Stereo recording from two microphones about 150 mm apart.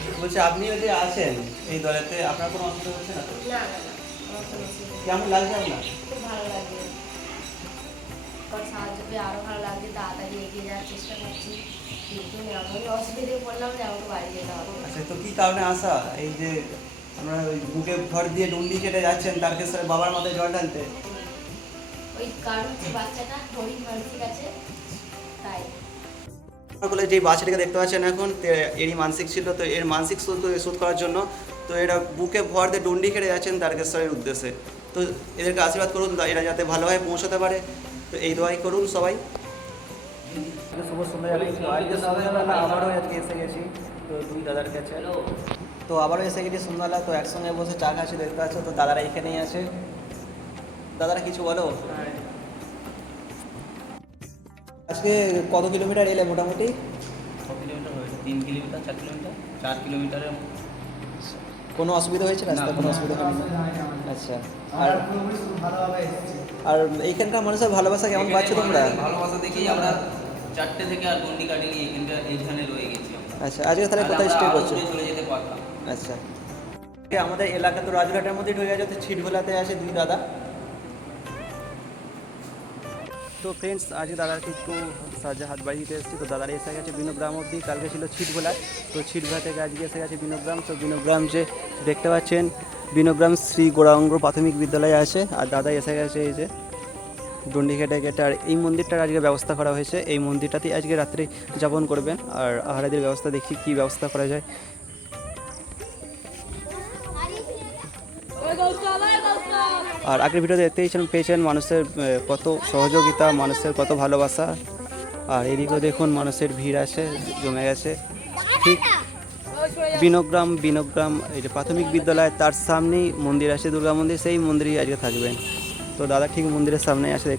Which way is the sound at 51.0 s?
20° left (ahead or behind).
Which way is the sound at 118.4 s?
35° right (ahead or behind).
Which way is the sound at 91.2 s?
Centre (ahead or behind).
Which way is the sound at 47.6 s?
35° left (ahead or behind).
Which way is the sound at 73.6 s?
20° left (ahead or behind).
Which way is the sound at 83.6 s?
5° right (ahead or behind).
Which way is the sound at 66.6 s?
30° left (ahead or behind).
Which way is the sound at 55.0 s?
35° left (ahead or behind).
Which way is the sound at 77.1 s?
15° left (ahead or behind).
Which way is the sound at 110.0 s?
Centre (ahead or behind).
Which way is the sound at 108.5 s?
90° left.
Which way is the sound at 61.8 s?
35° left (ahead or behind).